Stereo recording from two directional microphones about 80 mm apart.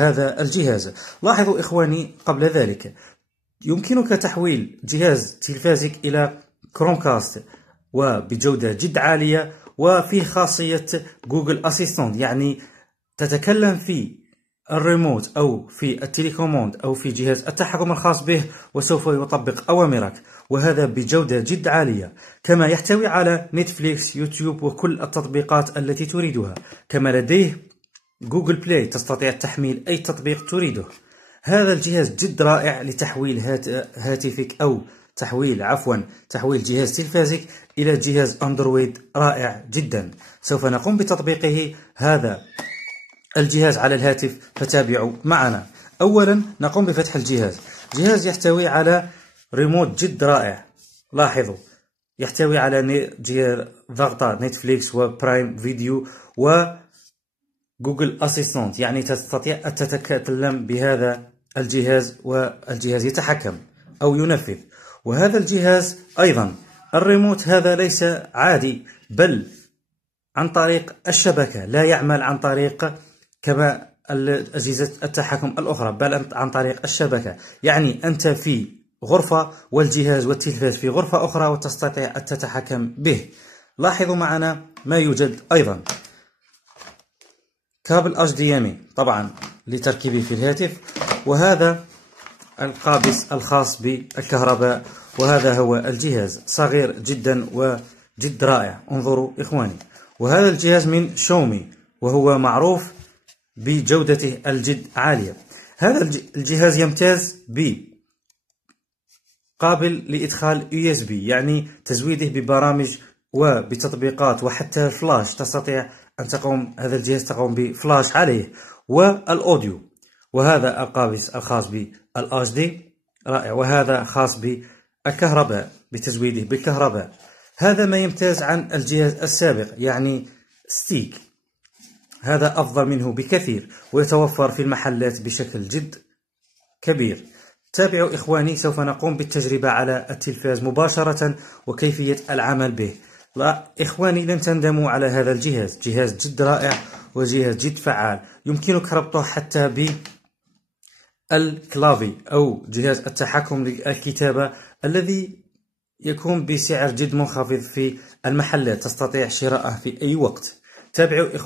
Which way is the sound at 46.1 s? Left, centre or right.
Left.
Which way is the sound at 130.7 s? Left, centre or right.
Left.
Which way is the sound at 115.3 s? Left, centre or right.
Left.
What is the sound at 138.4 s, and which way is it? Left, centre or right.
Speech, left.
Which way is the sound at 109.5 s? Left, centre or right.
Left.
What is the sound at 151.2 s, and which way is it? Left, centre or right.
Speech, left.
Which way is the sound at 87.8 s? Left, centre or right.
Left.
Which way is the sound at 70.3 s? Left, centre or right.
Left.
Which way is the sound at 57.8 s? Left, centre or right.
Left.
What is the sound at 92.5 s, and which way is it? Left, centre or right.
Speech, left.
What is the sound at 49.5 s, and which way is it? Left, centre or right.
Speech, left.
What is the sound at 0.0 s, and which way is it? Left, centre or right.
Speech, left.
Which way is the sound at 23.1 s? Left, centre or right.
Left.